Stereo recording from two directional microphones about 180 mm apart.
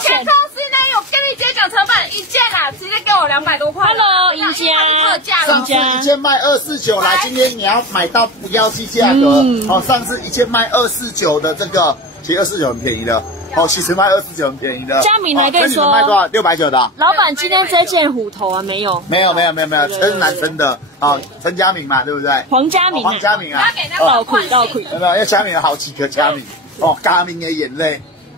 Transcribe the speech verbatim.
前超市呢，我跟你直接讲成本，一件啊，直接给我两百多块。Hello， 赢家，特价了。上次一件卖二四九，来，今天你要买到不要记价格。嗯、哦，上次一件卖二四九的这个，其实二四九很便宜的。哦，其实卖二四九很便宜的。佳敏来跟你说，哦、卖多少？六百九的、啊。老板，今天这件虎头啊，没有。没有，没有，没有，没有，这是男生的。哦，陈佳敏嘛，对不对？黄佳敏、啊哦。黄佳敏啊。要给那个倒亏，倒亏。有没有？因为佳敏有好几个佳敏。哦，佳敏的眼泪。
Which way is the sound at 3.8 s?
30° right (ahead or behind).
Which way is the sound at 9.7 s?
15° left (ahead or behind).